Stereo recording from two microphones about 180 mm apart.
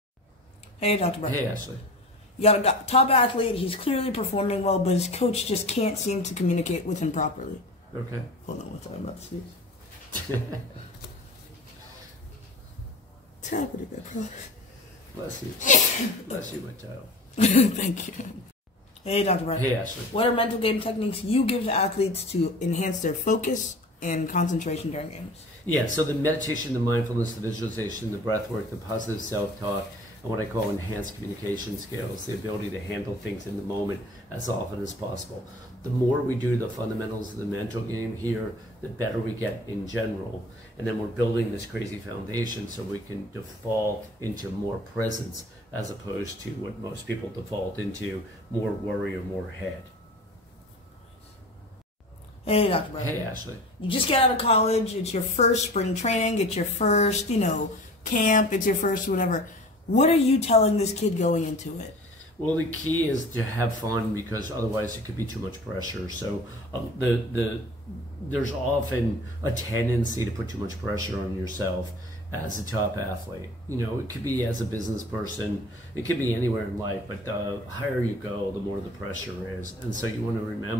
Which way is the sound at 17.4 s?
35° left (ahead or behind).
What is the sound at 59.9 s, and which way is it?
A woman's voice, 40° left (ahead or behind).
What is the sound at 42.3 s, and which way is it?
Speech, 20° right (ahead or behind).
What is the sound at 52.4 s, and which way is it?
A woman's voice, 35° left (ahead or behind).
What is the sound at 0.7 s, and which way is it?
Speech, 35° left (ahead or behind).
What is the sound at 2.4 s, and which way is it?
Speech, 35° left (ahead or behind).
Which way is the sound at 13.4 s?
45° left (ahead or behind).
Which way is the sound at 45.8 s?
20° right (ahead or behind).